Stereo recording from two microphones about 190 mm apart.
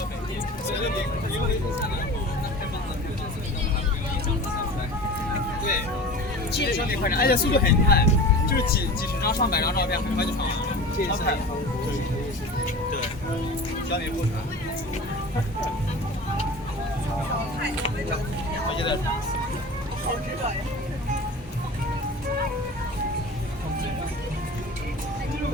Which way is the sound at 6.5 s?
55° left (ahead or behind).